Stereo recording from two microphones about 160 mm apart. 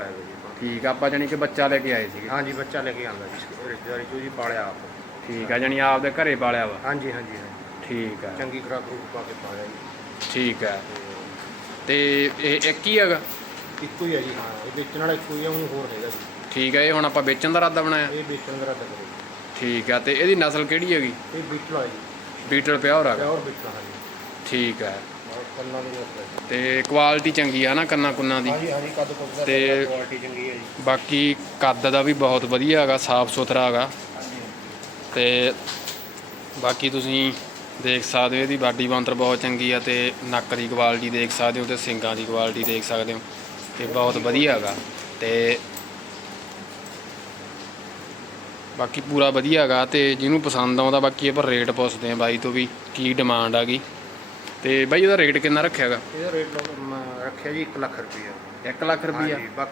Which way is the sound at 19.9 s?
15° left (ahead or behind).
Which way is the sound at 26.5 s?
5° left (ahead or behind).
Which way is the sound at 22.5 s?
15° left (ahead or behind).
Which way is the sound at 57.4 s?
5° right (ahead or behind).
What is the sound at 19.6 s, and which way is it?
Speech, 15° left (ahead or behind).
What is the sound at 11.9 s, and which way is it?
Speech, 20° left (ahead or behind).